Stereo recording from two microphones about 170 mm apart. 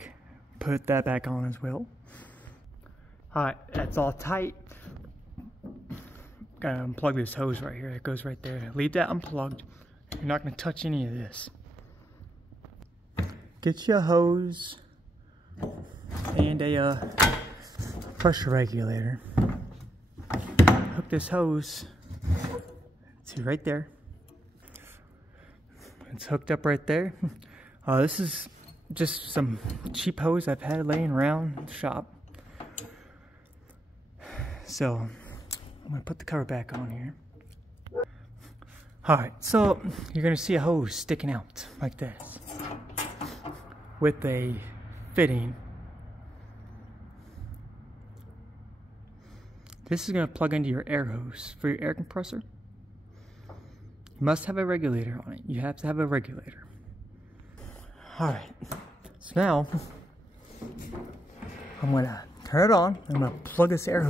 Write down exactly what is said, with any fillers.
back. Put that back on as well. Alright, that's all tight. Gotta unplug this hose right here. It goes right there. Leave that unplugged. You're not gonna touch any of this. Get your hose and a uh, pressure regulator. Hook this hose. See right there. It's hooked up right there. Uh, this is just some cheap hose I've had laying around the shop. So I'm gonna put the cover back on here. Alright, so you're gonna see a hose sticking out like this with a fitting. This is gonna plug into your air hose for your air compressor. You must have a regulator on it. You have to have a regulator. Alright, so now I'm gonna turn it on. I'm gonna plug this air hose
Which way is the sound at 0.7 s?
15° right (ahead or behind).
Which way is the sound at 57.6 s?
Centre (ahead or behind).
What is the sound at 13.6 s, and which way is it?
Speech, 25° right (ahead or behind).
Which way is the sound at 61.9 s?
20° left (ahead or behind).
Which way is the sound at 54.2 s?
5° right (ahead or behind).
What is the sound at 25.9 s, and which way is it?
Speech, 5° right (ahead or behind).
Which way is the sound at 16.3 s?
30° right (ahead or behind).